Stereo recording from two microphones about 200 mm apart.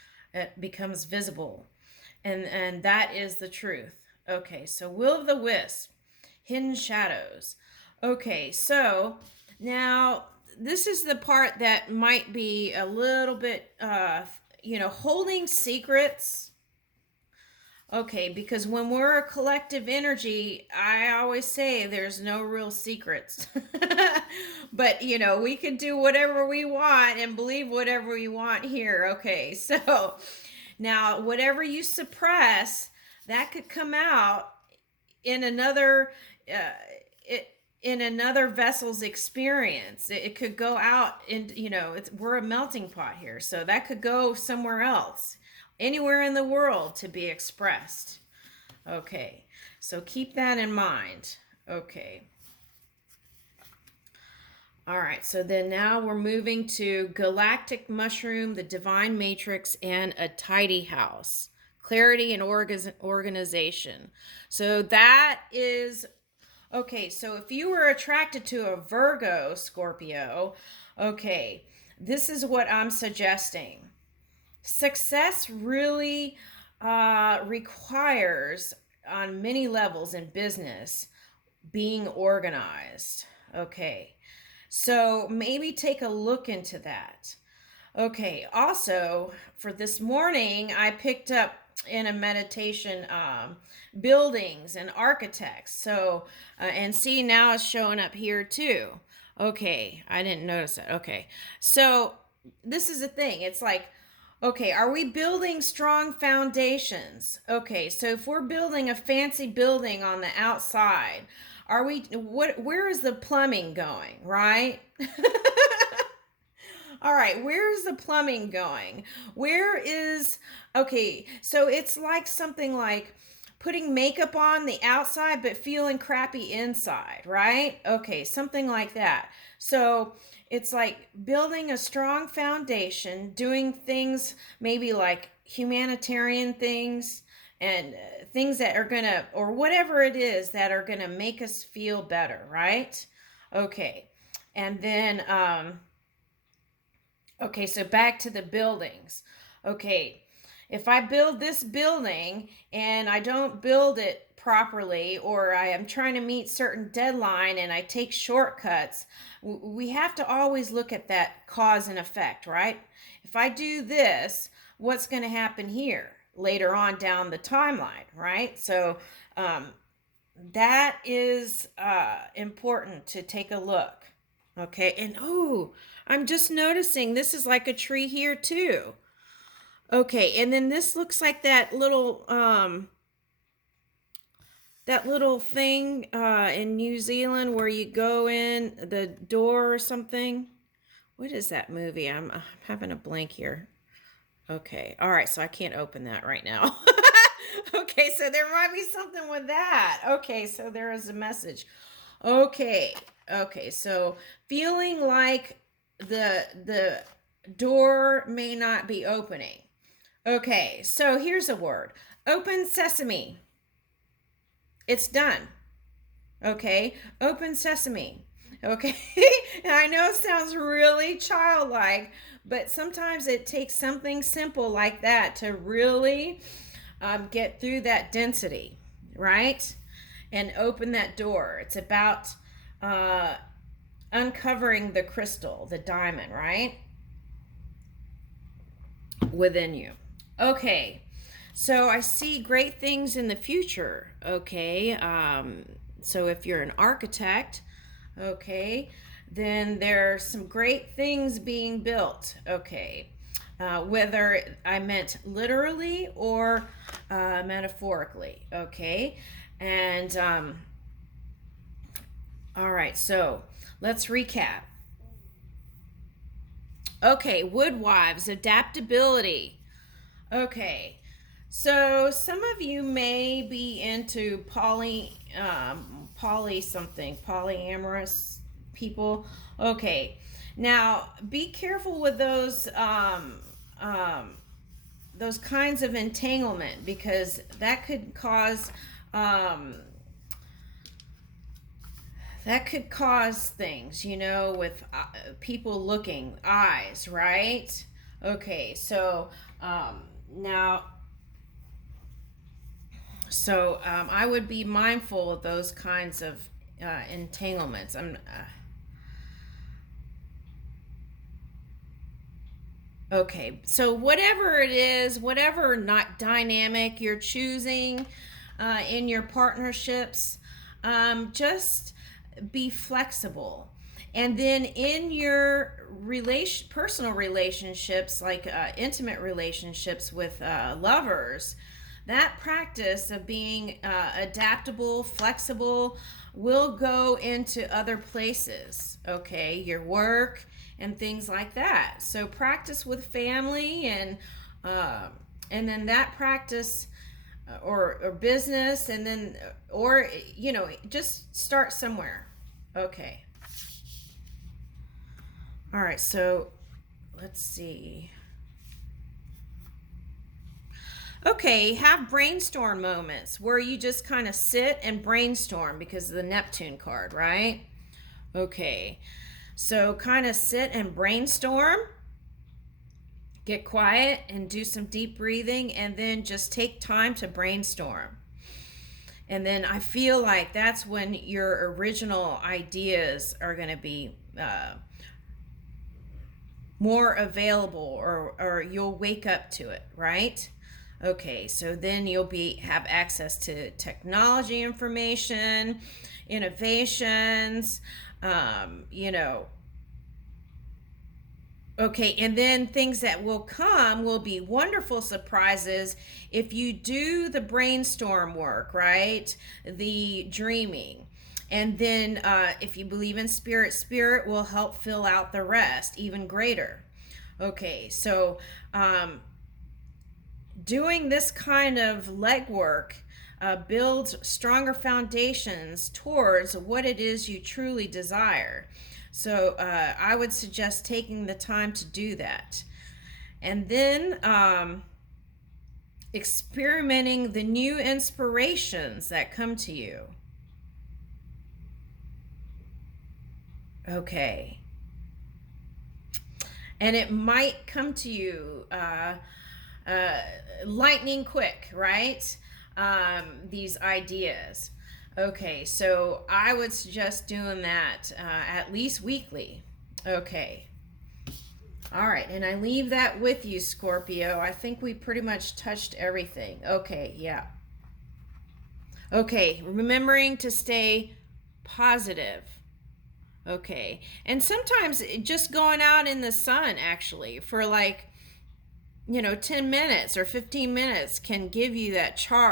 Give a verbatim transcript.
It becomes visible. And, and that is the truth. Okay, so Will-o'-the-Wisp, Hidden Shadows. Okay, so now this is the part that might be a little bit, uh, you know, holding secrets. Okay, because when we're a collective energy, I always say there's no real secrets. But, you know, we can do whatever we want and believe whatever we want here. Okay, so now whatever you suppress, that could come out in another, uh, it, in another vessel's experience. It, it could go out in, you know, it's, we're a melting pot here. So that could go somewhere else. Anywhere in the world to be expressed. Okay, so keep that in mind. Okay. All right, so then now we're moving to Galactic Mushroom, the Divine Matrix, and a Tidy House. Clarity and orga- organization. So that is, okay, so if you were attracted to a Virgo, Scorpio, okay, this is what I'm suggesting. Success really uh, requires, on many levels in business, being organized. Okay, so maybe take a look into that. Okay, also, for this morning, I picked up in a meditation um, buildings and architects. So, uh, and see, now it's showing up here too. Okay, I didn't notice it. Okay, so this is the thing. It's like, okay, are we building strong foundations? Okay, so if we're building a fancy building on the outside, are we, what, where is the plumbing going, right? All right, where is the plumbing going? Where is, okay, so it's like something like putting makeup on the outside but feeling crappy inside, right? Okay, something like that. So it's like building a strong foundation, doing things maybe like humanitarian things and things that are going to, or whatever it is that are going to make us feel better, right? Okay. And then, um, okay, so back to the buildings. Okay. If I build this building and I don't build it properly, or I am trying to meet certain deadline and I take shortcuts, we have to always look at that cause and effect, right? If I do this, what's going to happen here later on down the timeline, right? So um, that is uh, important to take a look. Okay, and oh, I'm just noticing this is like a tree here too. Okay, and then this looks like that little um, that little thing uh, in New Zealand where you go in the door or something. What is that movie? I'm, I'm having a blank here. Okay, all right, so I can't open that right now. Okay, so there might be something with that. Okay, so there is a message. Okay, okay, so feeling like the the door may not be opening. Okay, so here's a word. Open sesame. It's done. Okay, open sesame. Okay, and I know it sounds really childlike, but sometimes it takes something simple like that to really um, get through that density, right? And open that door. It's about uh, uncovering the crystal, the diamond, right? Within you. Okay, so I see great things in the future. Okay, um, so if you're an architect, okay, then there are some great things being built. Okay, uh, whether I meant literally or uh, metaphorically. Okay, and um, All right, so let's recap. Okay, Woodwives, adaptability. Okay, so some of you may be into poly, um, poly something, polyamorous people. Okay, now be careful with those, um, um, those kinds of entanglement, because that could cause, um, that could cause things, you know, with uh, people looking, eyes, right? Okay, so um, now, so um, I would be mindful of those kinds of uh, entanglements. I'm uh, okay. So whatever it is, whatever not dynamic you're choosing uh, in your partnerships, um, just be flexible. And then in your relation personal relationships, like uh, intimate relationships with uh, lovers, that practice of being uh, adaptable, flexible, will go into other places, okay, your work and things like that. So practice with family, and uh, and then that practice Or, or business, and then, or, you know, just start somewhere. Okay. All right, so let's see. Okay, have brainstorm moments where you just kind of sit and brainstorm because of the Neptune card, right? Okay, so kind of sit and brainstorm. Get quiet and do some deep breathing, and then just take time to brainstorm. And then I feel like that's when your original ideas are going to be uh, more available, or, or you'll wake up to it, right? Okay, so then you'll be have access to technology information, innovations, um, you know, okay, and then things that will come will be wonderful surprises if you do the brainstorm work, right? The dreaming. And then uh, if you believe in spirit, spirit will help fill out the rest even greater. Okay, so um, doing this kind of legwork uh, builds stronger foundations towards what it is you truly desire. So uh, I would suggest taking the time to do that. And then um, experimenting the new inspirations that come to you. Okay. And it might come to you uh, uh, lightning quick, right? Um, these ideas. Okay, so I would suggest doing that uh, at least weekly. Okay. All right, and I leave that with you, Scorpio. I think we pretty much touched everything. Okay, yeah. Okay, remembering to stay positive. Okay, and sometimes just going out in the sun, actually, for like, you know, ten minutes or fifteen minutes can give you that charge.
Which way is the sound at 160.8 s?
50° right (ahead or behind).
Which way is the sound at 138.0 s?
50° right (ahead or behind).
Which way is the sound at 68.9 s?
50° right (ahead or behind).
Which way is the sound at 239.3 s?
45° right (ahead or behind).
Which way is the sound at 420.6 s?
50° right (ahead or behind).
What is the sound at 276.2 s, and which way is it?
Speech, 50° right (ahead or behind).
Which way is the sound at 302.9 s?
50° right (ahead or behind).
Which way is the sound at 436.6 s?
50° right (ahead or behind).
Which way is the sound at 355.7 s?
50° right (ahead or behind).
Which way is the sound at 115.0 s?
50° right (ahead or behind).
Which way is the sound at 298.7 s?
50° right (ahead or behind).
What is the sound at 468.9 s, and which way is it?
A woman's voice, 50° right (ahead or behind).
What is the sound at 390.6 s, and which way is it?
A woman's voice, 50° right (ahead or behind).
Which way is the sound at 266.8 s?
50° right (ahead or behind).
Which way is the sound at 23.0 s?
50° right (ahead or behind).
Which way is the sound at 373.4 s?
50° right (ahead or behind).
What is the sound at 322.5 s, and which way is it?
A woman's voice, 50° right (ahead or behind).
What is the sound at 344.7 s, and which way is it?
A woman's voice, 50° right (ahead or behind).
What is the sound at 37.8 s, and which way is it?
Speech, 50° right (ahead or behind).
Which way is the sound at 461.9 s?
50° right (ahead or behind).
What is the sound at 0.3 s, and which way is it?
A woman's voice, 50° right (ahead or behind).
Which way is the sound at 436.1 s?
50° right (ahead or behind).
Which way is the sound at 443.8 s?
50° right (ahead or behind).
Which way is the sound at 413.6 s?
50° right (ahead or behind).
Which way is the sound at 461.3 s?
20° right (ahead or behind).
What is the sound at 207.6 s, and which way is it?
A woman's voice, 50° right (ahead or behind).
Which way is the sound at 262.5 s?
50° right (ahead or behind).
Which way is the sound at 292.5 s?
50° right (ahead or behind).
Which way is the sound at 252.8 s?
50° right (ahead or behind).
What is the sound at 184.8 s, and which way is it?
Speech, 50° right (ahead or behind).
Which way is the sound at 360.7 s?
50° right (ahead or behind).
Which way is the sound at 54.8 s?
50° right (ahead or behind).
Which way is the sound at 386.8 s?
50° right (ahead or behind).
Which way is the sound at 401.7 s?
50° right (ahead or behind).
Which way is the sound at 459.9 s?
50° right (ahead or behind).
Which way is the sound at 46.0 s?
50° right (ahead or behind).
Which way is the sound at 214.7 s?
50° right (ahead or behind).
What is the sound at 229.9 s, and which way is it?
A woman's voice, 50° right (ahead or behind).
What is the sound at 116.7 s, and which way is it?
A woman's voice, 50° right (ahead or behind).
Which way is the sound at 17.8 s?
50° right (ahead or behind).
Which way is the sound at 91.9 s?
50° right (ahead or behind).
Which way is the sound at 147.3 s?
50° right (ahead or behind).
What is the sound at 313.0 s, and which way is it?
A woman's voice, 50° right (ahead or behind).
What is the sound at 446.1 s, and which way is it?
Speech, 50° right (ahead or behind).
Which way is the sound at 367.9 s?
50° right (ahead or behind).